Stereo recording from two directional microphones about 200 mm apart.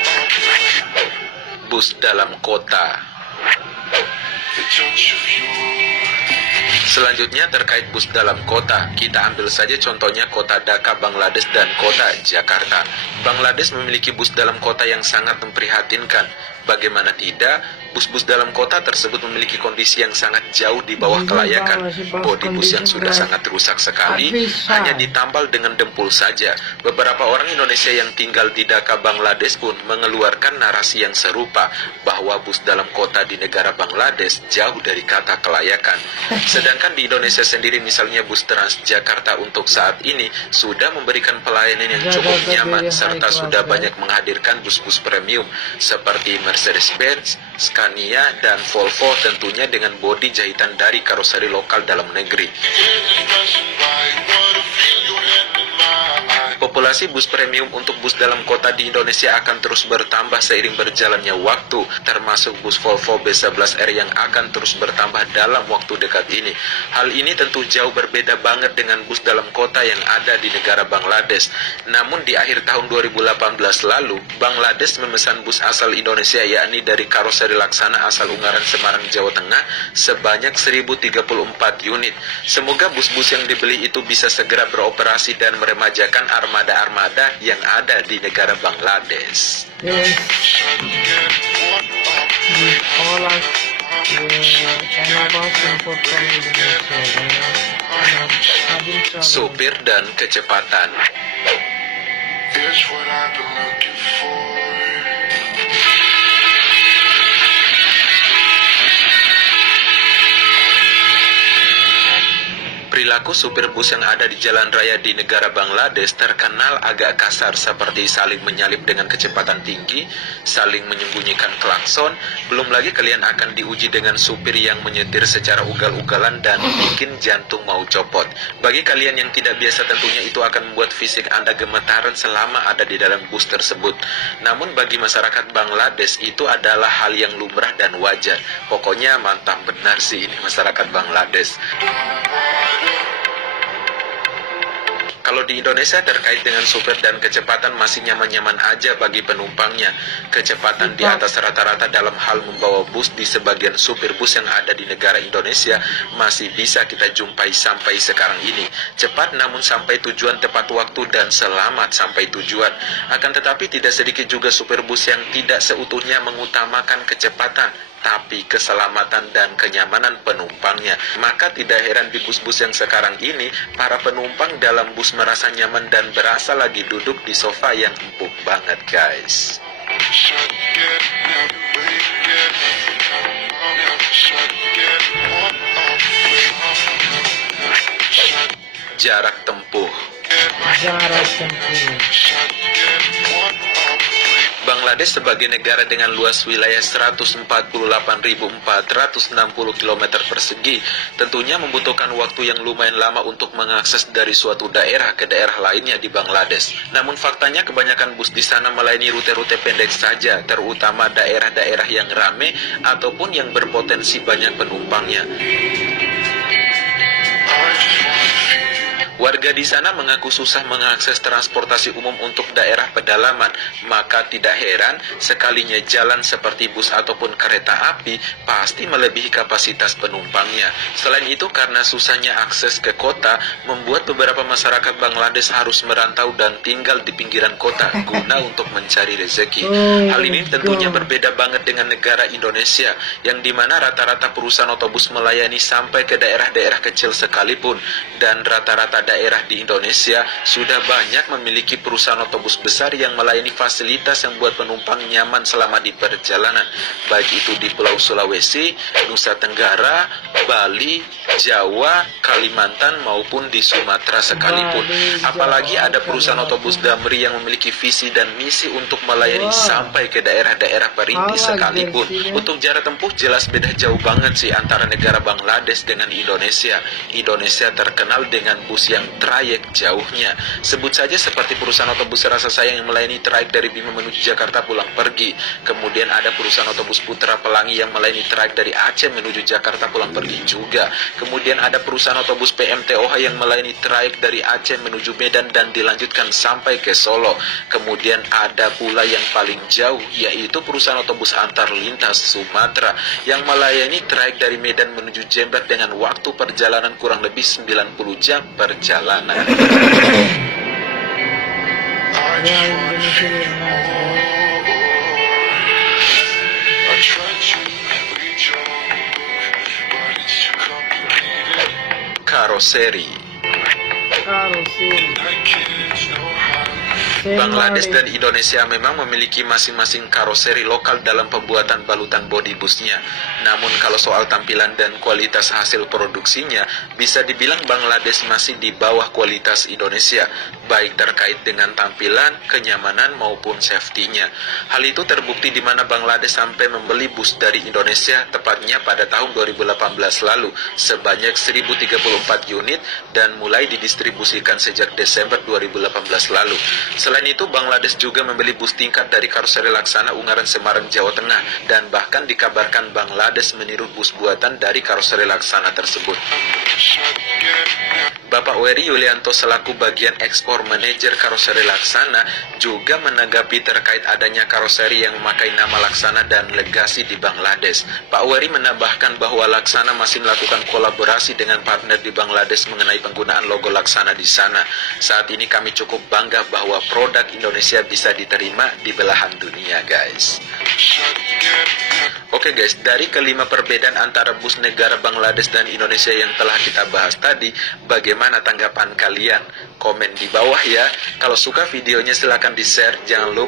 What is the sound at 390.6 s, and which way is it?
Speech, 40° right (ahead or behind).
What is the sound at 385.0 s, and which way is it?
Speech, 40° right (ahead or behind).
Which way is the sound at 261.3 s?
40° right (ahead or behind).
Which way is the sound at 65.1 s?
40° right (ahead or behind).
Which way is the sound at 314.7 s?
45° right (ahead or behind).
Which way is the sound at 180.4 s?
40° right (ahead or behind).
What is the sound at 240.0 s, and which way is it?
A man's voice, 40° right (ahead or behind).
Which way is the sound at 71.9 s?
40° right (ahead or behind).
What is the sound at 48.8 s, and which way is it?
Speech, 45° right (ahead or behind).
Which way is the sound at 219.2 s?
40° right (ahead or behind).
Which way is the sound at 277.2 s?
40° right (ahead or behind).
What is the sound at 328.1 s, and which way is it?
Speech, 40° right (ahead or behind).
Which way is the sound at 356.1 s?
40° right (ahead or behind).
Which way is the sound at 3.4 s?
40° right (ahead or behind).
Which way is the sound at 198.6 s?
40° right (ahead or behind).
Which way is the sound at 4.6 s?
40° right (ahead or behind).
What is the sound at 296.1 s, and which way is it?
Speech, 40° right (ahead or behind).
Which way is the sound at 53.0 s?
40° right (ahead or behind).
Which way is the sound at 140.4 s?
40° right (ahead or behind).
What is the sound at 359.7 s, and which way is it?
A man's voice, 40° right (ahead or behind).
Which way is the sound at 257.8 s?
40° right (ahead or behind).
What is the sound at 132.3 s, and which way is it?
A man's voice, 40° right (ahead or behind).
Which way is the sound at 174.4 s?
40° right (ahead or behind).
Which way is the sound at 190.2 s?
45° right (ahead or behind).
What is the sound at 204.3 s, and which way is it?
A man's voice, 40° right (ahead or behind).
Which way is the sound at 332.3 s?
40° right (ahead or behind).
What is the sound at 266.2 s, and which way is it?
Speech, 40° right (ahead or behind).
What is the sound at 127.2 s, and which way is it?
A man's voice, 40° right (ahead or behind).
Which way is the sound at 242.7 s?
40° right (ahead or behind).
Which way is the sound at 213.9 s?
40° right (ahead or behind).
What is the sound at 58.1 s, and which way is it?
Speech, 40° right (ahead or behind).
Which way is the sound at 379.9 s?
40° right (ahead or behind).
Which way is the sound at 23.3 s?
40° right (ahead or behind).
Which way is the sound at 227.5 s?
40° right (ahead or behind).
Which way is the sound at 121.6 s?
40° right (ahead or behind).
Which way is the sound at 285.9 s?
40° right (ahead or behind).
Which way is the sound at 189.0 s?
40° right (ahead or behind).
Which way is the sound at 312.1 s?
45° right (ahead or behind).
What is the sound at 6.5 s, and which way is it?
Speech, 40° right (ahead or behind).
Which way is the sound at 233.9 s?
40° right (ahead or behind).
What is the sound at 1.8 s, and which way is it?
Speech, 40° right (ahead or behind).